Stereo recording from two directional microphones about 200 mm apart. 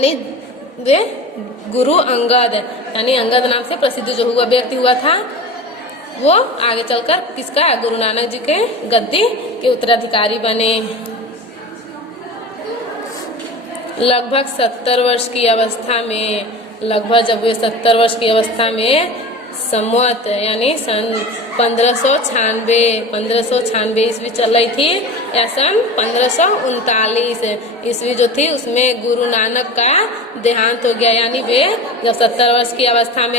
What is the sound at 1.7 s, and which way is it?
A man's voice, 30° left (ahead or behind).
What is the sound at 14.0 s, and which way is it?
A man's voice, 30° left (ahead or behind).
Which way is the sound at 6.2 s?
30° left (ahead or behind).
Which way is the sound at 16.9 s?
25° left (ahead or behind).